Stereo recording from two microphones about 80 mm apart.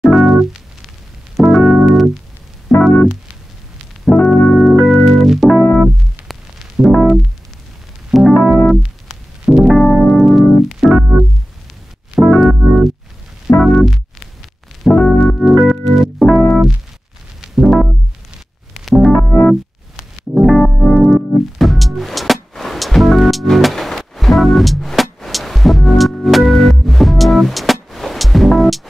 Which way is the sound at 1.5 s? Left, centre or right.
Centre.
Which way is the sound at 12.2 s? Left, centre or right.
Centre.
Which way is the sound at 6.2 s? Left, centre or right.
Right.